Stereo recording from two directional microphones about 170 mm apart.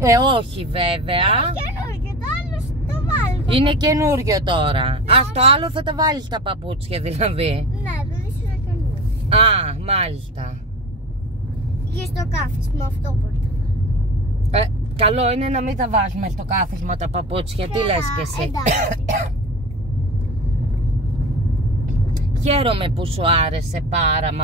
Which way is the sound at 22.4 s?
35° right (ahead or behind).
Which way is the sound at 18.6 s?
50° right (ahead or behind).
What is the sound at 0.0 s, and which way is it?
Speech, 20° right (ahead or behind).